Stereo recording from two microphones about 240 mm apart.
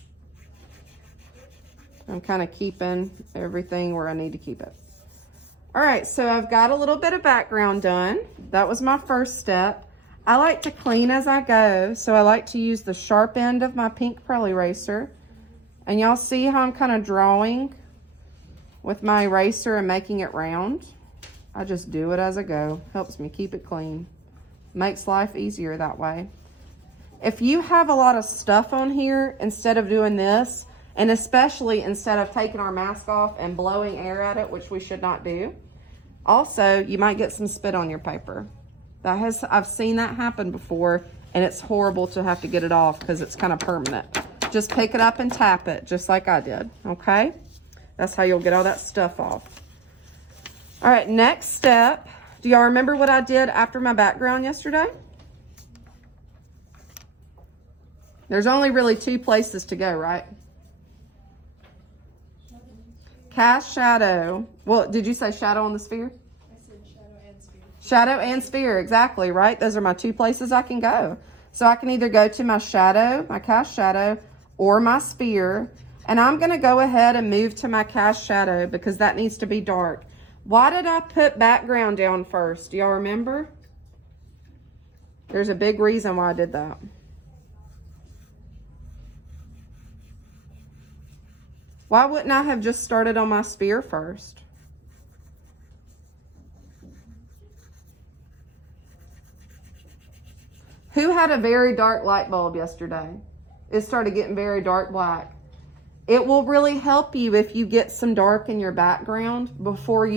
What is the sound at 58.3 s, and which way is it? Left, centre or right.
A woman's voice, centre.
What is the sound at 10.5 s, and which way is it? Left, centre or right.
A woman's voice, centre.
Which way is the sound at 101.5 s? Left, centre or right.
Right.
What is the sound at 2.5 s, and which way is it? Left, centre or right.
A woman's voice, right.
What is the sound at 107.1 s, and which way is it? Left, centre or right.
Speech, centre.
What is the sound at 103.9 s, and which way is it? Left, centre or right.
A woman's voice, centre.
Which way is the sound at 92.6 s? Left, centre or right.
Right.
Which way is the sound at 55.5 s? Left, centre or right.
Centre.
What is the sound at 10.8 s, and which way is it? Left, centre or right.
A woman's voice, centre.